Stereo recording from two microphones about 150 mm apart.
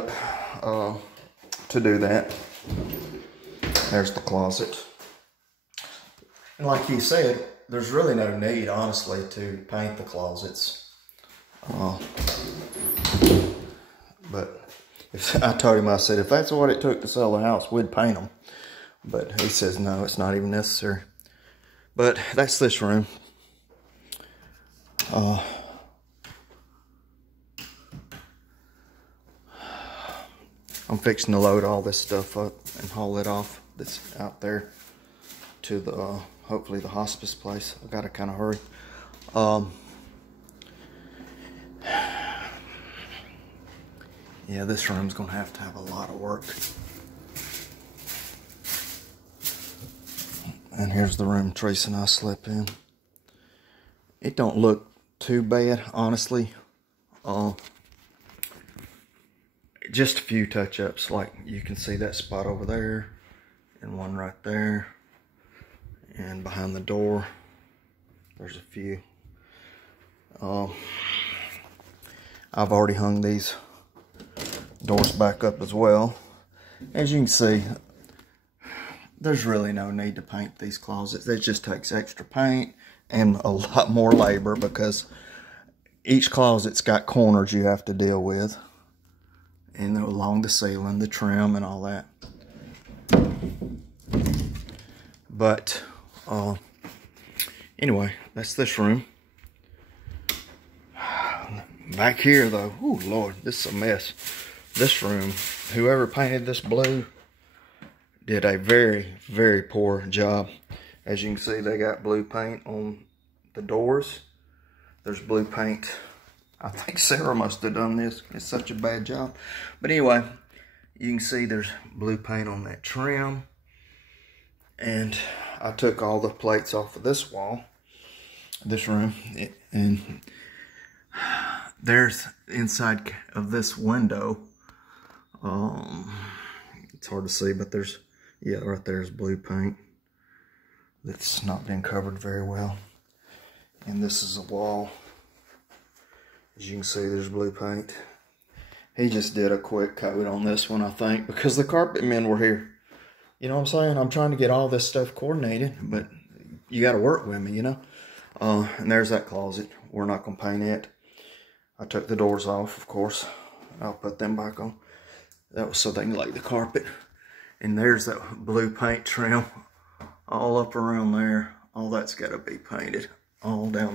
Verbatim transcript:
uh, to do that. There's the closet. And like he said, there's really no need, honestly, to paint the closets. Uh, but if, I told him, I said, if that's what it took to sell the house, we'd paint them. But he says, no, it's not even necessary. But that's this room. Uh, I'm fixing to load all this stuff up and haul it off that's out there to the, uh, hopefully the hospice place. I gotta kind of hurry. Um, yeah, this room's gonna have to have a lot of work. And here's the room Teresa and I slept in. It don't look too bad, honestly. Uh, just a few touch-ups, like you can see that spot over there, and one right there, and behind the door, there's a few. Um, I've already hung these doors back up as well. As you can see, there's really no need to paint these closets. It just takes extra paint and a lot more labor because each closet's got corners you have to deal with. And along the ceiling, the trim and all that. But, uh, anyway, that's this room. Back here though, oh Lord, this is a mess. This room, whoever painted this blue did a very, very poor job. As you can see, they got blue paint on the doors. There's blue paint. I think Sarah must have done this. It's such a bad job. But anyway, you can see there's blue paint on that trim. And I took all the plates off of this wall, this room. And there's inside of this window. Um, it's hard to see, but there's, yeah, right there's blue paint that's not been covered very well. And this is a wall. As you can see, there's blue paint. He just did a quick coat on this one, I think, because the carpet men were here. You know what I'm saying? I'm trying to get all this stuff coordinated, but you got to work with me, you know? Uh, and there's that closet. We're not going to paint it. I took the doors off, of course. I'll put them back on. That was so they can lay the carpet. And there's that blue paint trim all up around there. All that's got to be painted all down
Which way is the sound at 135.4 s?
10° right (ahead or behind).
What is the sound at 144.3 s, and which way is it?
Speech, 30° left (ahead or behind).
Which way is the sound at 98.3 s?
20° left (ahead or behind).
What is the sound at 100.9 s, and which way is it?
Gasp, 20° left (ahead or behind).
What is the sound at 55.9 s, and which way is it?
Speech, 5° left (ahead or behind).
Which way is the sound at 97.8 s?
30° left (ahead or behind).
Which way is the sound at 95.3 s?
5° right (ahead or behind).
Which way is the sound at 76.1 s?
20° left (ahead or behind).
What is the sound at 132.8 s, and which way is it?
Speech, 5° left (ahead or behind).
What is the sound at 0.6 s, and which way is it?
Speech, 5° left (ahead or behind).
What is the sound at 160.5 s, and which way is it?
Speech, 30° left (ahead or behind).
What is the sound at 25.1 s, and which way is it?
Speech, 45° left (ahead or behind).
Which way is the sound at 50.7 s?
20° left (ahead or behind).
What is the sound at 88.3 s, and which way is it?
Speech, 55° left (ahead or behind).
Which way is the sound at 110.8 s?
25° left (ahead or behind).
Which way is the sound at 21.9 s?
5° right (ahead or behind).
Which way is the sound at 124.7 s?
35° left (ahead or behind).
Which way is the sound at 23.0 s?
25° left (ahead or behind).